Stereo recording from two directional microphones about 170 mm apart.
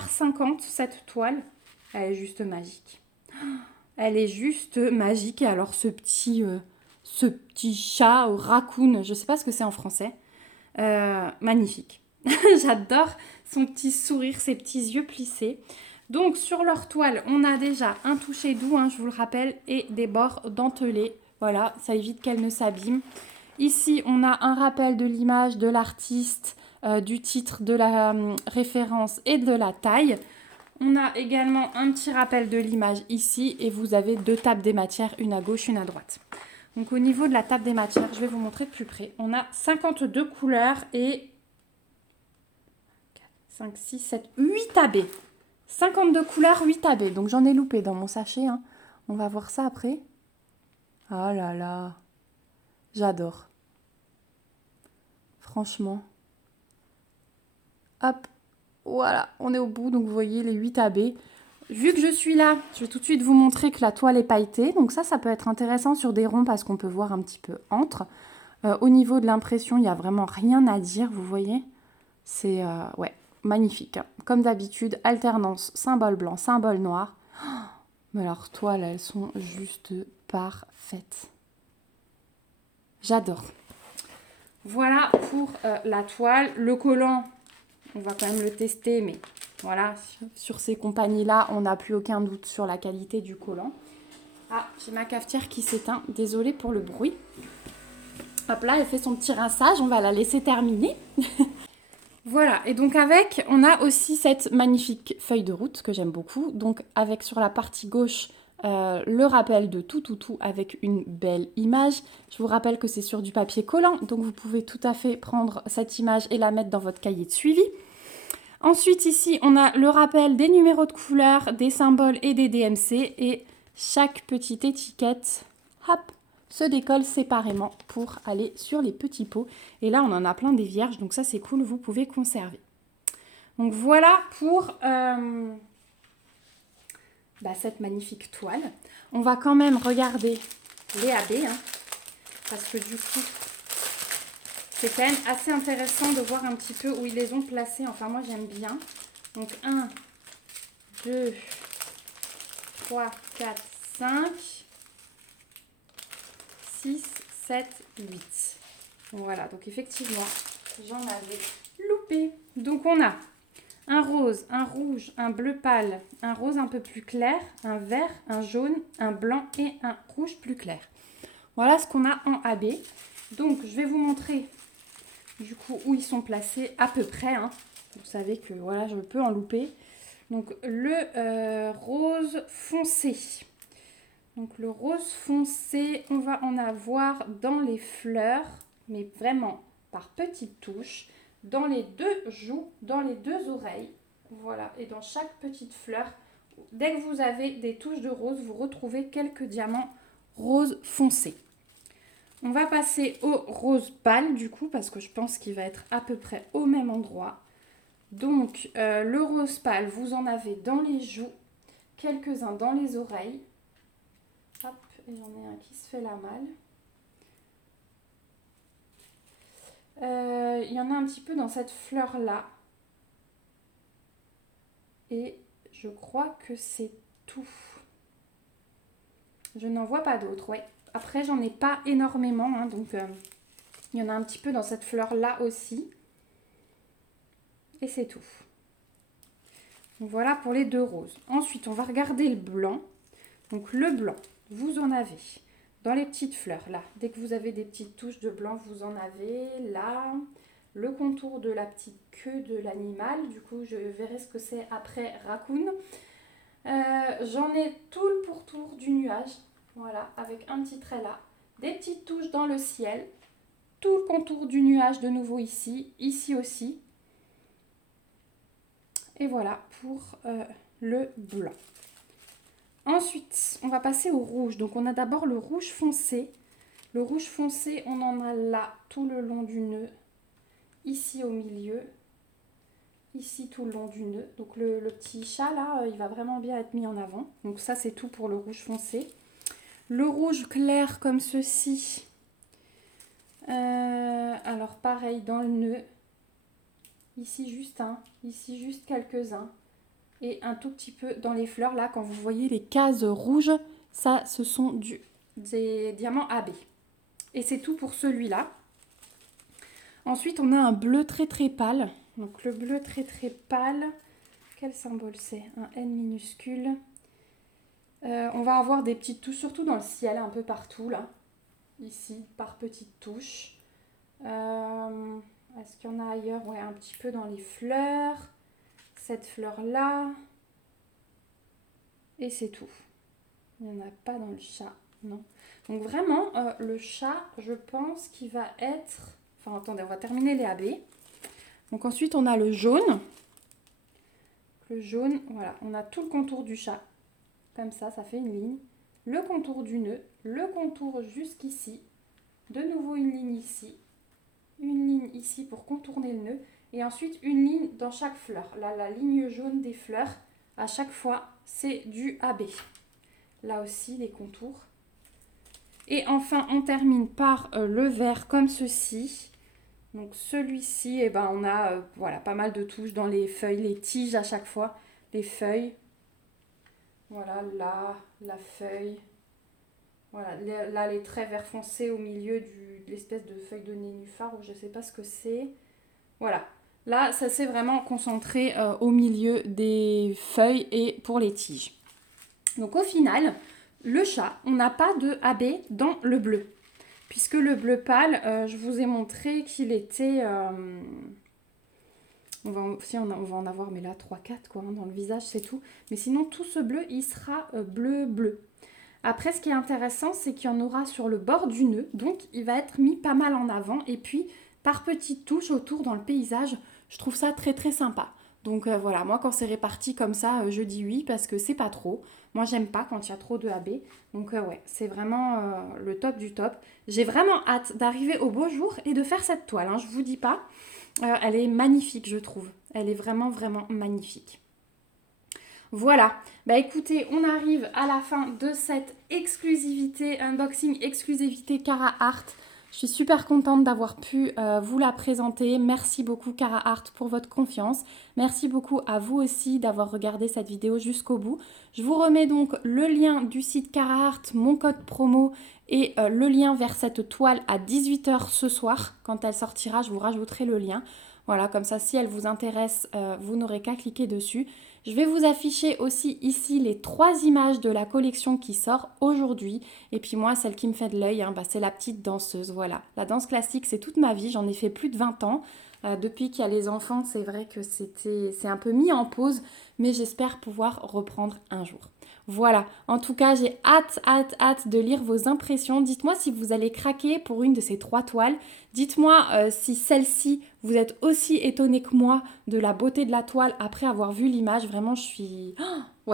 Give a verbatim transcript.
cinquante cette toile. Elle est juste magique. Elle est juste magique. Et alors ce petit, euh, ce petit chat ou raccoon, je ne sais pas ce que c'est en français, euh, magnifique. J'adore son petit sourire, ses petits yeux plissés. Donc sur leur toile, on a déjà un toucher doux, hein, je vous le rappelle, et des bords dentelés. Voilà, ça évite qu'elle ne s'abîme. Ici, on a un rappel de l'image, de l'artiste, euh, du titre, de la euh, référence et de la taille. On a également un petit rappel de l'image ici et vous avez deux tables des matières, une à gauche, une à droite. Donc au niveau de la table des matières, je vais vous montrer de plus près. On a cinquante-deux couleurs et cinq, six, sept, huit A B. cinquante-deux couleurs, huit A B. Donc j'en ai loupé dans mon sachet. Hein. On va voir ça après. Oh là là. J'adore. Franchement. Hop. Voilà, on est au bout, donc vous voyez les huit A B. Vu que je suis là, je vais tout de suite vous montrer que la toile est pailletée. Donc ça, ça peut être intéressant sur des ronds parce qu'on peut voir un petit peu entre. Euh, au niveau de l'impression, il n'y a vraiment rien à dire, vous voyez. C'est euh, ouais, magnifique. Hein. Comme d'habitude, alternance, symbole blanc, symbole noir. Oh, mais leurs toiles, elles sont juste parfaites. J'adore. Voilà pour euh, la toile. Le collant... On va quand même le tester, mais voilà, sur ces compagnies-là, on n'a plus aucun doute sur la qualité du collant. Ah, j'ai ma cafetière qui s'éteint. Désolée pour le bruit. Hop là, elle fait son petit rinçage. On va la laisser terminer. Voilà, et donc avec, on a aussi cette magnifique feuille de route que j'aime beaucoup. Donc avec sur la partie gauche, euh, le rappel de tout, tout, tout avec une belle image. Je vous rappelle que c'est sur du papier collant, donc vous pouvez tout à fait prendre cette image et la mettre dans votre cahier de suivi. Ensuite, ici, on a le rappel des numéros de couleurs, des symboles et des D M C. Et chaque petite étiquette, hop, se décolle séparément pour aller sur les petits pots. Et là, on en a plein des vierges, donc ça, c'est cool, vous pouvez conserver. Donc voilà pour euh, bah, cette magnifique toile. On va quand même regarder les A B, hein, parce que du coup... c'est quand même assez intéressant de voir un petit peu où ils les ont placés. Enfin, moi, j'aime bien. Donc, un, deux, trois, quatre, cinq, six, sept, huit. Voilà. Donc, effectivement, j'en avais loupé. Donc, on a un rose, un rouge, un bleu pâle, un rose un peu plus clair, un vert, un jaune, un blanc et un rouge plus clair. Voilà ce qu'on a en A B. Donc, je vais vous montrer... du coup, où ils sont placés à peu près. Hein. Vous savez que voilà, je peux en louper. Donc, le euh, rose foncé. Donc, le rose foncé, on va en avoir dans les fleurs, mais vraiment par petites touches, dans les deux joues, dans les deux oreilles. Voilà, et dans chaque petite fleur, dès que vous avez des touches de rose, vous retrouvez quelques diamants rose foncé. On va passer au rose pâle du coup parce que je pense qu'il va être à peu près au même endroit. Donc euh, le rose pâle, vous en avez dans les joues, quelques-uns dans les oreilles. Hop, et j'en ai un qui se fait la malle. Euh, il y en a un petit peu dans cette fleur-là. Et je crois que c'est tout. Je n'en vois pas d'autres, ouais. Après, j'en ai pas énormément, hein, donc euh, il y en a un petit peu dans cette fleur-là aussi. Et c'est tout. Donc voilà pour les deux roses. Ensuite, on va regarder le blanc. Donc le blanc, vous en avez dans les petites fleurs, là. Dès que vous avez des petites touches de blanc, vous en avez là. Le contour de la petite queue de l'animal. Du coup, je verrai ce que c'est après raccoon. Euh, j'en ai tout le pourtour du nuage. Voilà, avec un petit trait là, des petites touches dans le ciel, tout le contour du nuage de nouveau ici, ici aussi. Et voilà pour euh, le blanc. Ensuite, on va passer au rouge. Donc, on a d'abord le rouge foncé. Le rouge foncé, on en a là, tout le long du nœud. Ici au milieu. Ici tout le long du nœud. Donc, le, le petit chat, là, il va vraiment bien être mis en avant. Donc, ça, c'est tout pour le rouge foncé. Le rouge clair, comme ceci. Euh, alors, pareil, dans le nœud. Ici, juste un. Ici, juste quelques-uns. Et un tout petit peu dans les fleurs, là, quand vous voyez les cases rouges, ça, ce sont du, des diamants A B. Et c'est tout pour celui-là. Ensuite, on a un bleu très très pâle. Donc, le bleu très très pâle, quel symbole c'est? Un N minuscule. Euh, on va avoir des petites touches, surtout dans le ciel, un peu partout, là. Ici, par petites touches. Euh, est-ce qu'il y en a ailleurs? Ouais, un petit peu dans les fleurs. Cette fleur-là. Et c'est tout. Il n'y en a pas dans le chat, non. Donc vraiment, euh, le chat, je pense qu'il va être... Enfin, attendez, on va terminer les A B. Donc ensuite, on a le jaune. Le jaune, voilà. On a tout le contour du chat. Comme ça, ça fait une ligne. Le contour du nœud. Le contour jusqu'ici. De nouveau, une ligne ici. Une ligne ici pour contourner le nœud. Et ensuite, une ligne dans chaque fleur. Là, la ligne jaune des fleurs, à chaque fois, c'est du A B. Là aussi, les contours. Et enfin, on termine par euh, le vert comme ceci. Donc, celui-ci, eh ben, on a euh, voilà, pas mal de touches dans les feuilles, les tiges à chaque fois. Les feuilles. Voilà, là, la feuille. Voilà, là, les traits vert foncé au milieu du, de l'espèce de feuille de nénuphar, ou je ne sais pas ce que c'est. Voilà. Là, ça s'est vraiment concentré euh, au milieu des feuilles et pour les tiges. Donc au final, le chat, on n'a pas de A B dans le bleu. Puisque le bleu pâle, euh, je vous ai montré qu'il était... Euh, on, va, si on, a, on va en avoir, mais là, trois quatre quoi, hein, dans le visage, c'est tout. Mais sinon, tout ce bleu, il sera euh, bleu-bleu. Après, ce qui est intéressant, c'est qu'il y en aura sur le bord du nœud. Donc, il va être mis pas mal en avant. Et puis... par petites touches autour dans le paysage, je trouve ça très très sympa. Donc euh, voilà, moi quand c'est réparti comme ça, euh, je dis oui parce que c'est pas trop. Moi j'aime pas quand il y a trop de A B. Donc euh, ouais, c'est vraiment euh, le top du top. J'ai vraiment hâte d'arriver au beau jour et de faire cette toile, hein, je vous dis pas. Euh, elle est magnifique je trouve. Elle est vraiment vraiment magnifique. Voilà, bah écoutez, on arrive à la fin de cette exclusivité, unboxing exclusivité Cara Art. Je suis super contente d'avoir pu euh, vous la présenter. Merci beaucoup Cara Art pour votre confiance. Merci beaucoup à vous aussi d'avoir regardé cette vidéo jusqu'au bout. Je vous remets donc le lien du site Cara Art, mon code promo et euh, le lien vers cette toile à dix-huit heures ce soir. Quand elle sortira, je vous rajouterai le lien. Voilà, comme ça, si elle vous intéresse, euh, vous n'aurez qu'à cliquer dessus. Je vais vous afficher aussi ici les trois images de la collection qui sort aujourd'hui. Et puis moi, celle qui me fait de l'œil, hein, bah, c'est la petite danseuse. Voilà, la danse classique, c'est toute ma vie. J'en ai fait plus de vingt ans. Euh, depuis qu'il y a les enfants, c'est vrai que c'était, c'est un peu mis en pause. Mais j'espère pouvoir reprendre un jour. Voilà, en tout cas, j'ai hâte, hâte, hâte de lire vos impressions. Dites-moi si vous allez craquer pour une de ces trois toiles. Dites-moi euh, si celle-ci, vous êtes aussi étonné que moi de la beauté de la toile après avoir vu l'image. Vraiment, je suis... Oh, ouais.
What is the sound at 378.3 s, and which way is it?
Speech, 70° right (ahead or behind).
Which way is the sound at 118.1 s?
50° right (ahead or behind).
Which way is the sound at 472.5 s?
40° right (ahead or behind).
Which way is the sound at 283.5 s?
70° right (ahead or behind).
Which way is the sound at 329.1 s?
65° right (ahead or behind).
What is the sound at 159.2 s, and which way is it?
Speech, 65° right (ahead or behind).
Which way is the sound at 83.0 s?
30° right (ahead or behind).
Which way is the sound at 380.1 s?
70° right (ahead or behind).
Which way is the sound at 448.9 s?
35° right (ahead or behind).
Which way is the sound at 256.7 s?
90° right.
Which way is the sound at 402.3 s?
65° right (ahead or behind).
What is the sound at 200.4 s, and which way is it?
Speech, 55° right (ahead or behind).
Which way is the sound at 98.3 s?
35° right (ahead or behind).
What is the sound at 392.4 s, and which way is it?
Speech, 80° right.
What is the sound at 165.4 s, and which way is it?
Speech, 65° right (ahead or behind).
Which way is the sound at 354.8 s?
90° right.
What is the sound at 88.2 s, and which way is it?
Speech, 55° right (ahead or behind).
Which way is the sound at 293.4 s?
60° right (ahead or behind).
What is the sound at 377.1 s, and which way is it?
A woman's voice, 70° right (ahead or behind).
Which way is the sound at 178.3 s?
40° right (ahead or behind).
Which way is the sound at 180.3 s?
55° right (ahead or behind).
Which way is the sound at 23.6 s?
50° right (ahead or behind).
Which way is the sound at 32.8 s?
45° right (ahead or behind).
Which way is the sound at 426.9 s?
60° right (ahead or behind).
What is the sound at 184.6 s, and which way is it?
Speech, 65° right (ahead or behind).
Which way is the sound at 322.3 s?
65° right (ahead or behind).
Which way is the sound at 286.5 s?
60° right (ahead or behind).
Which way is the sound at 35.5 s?
60° right (ahead or behind).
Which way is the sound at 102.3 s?
60° right (ahead or behind).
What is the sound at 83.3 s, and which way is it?
Speech, 45° right (ahead or behind).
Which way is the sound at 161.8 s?
90° right.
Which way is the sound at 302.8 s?
30° right (ahead or behind).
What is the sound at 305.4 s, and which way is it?
Speech, 70° right (ahead or behind).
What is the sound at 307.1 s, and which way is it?
Speech, 80° right.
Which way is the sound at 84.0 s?
70° right (ahead or behind).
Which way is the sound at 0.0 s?
50° right (ahead or behind).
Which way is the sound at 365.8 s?
60° right (ahead or behind).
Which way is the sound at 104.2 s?
40° right (ahead or behind).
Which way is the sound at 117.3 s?
50° right (ahead or behind).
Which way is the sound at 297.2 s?
70° right (ahead or behind).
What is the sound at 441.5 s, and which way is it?
Speech, 30° right (ahead or behind).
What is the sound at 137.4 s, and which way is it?
Speech, 70° right (ahead or behind).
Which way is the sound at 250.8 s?
75° right (ahead or behind).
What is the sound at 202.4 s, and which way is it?
A woman's voice, 65° right (ahead or behind).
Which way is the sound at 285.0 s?
75° right (ahead or behind).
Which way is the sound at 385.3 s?
60° right (ahead or behind).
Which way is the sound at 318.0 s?
70° right (ahead or behind).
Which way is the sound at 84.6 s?
90° right.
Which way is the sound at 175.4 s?
75° right (ahead or behind).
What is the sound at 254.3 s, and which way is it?
Speech, 90° right.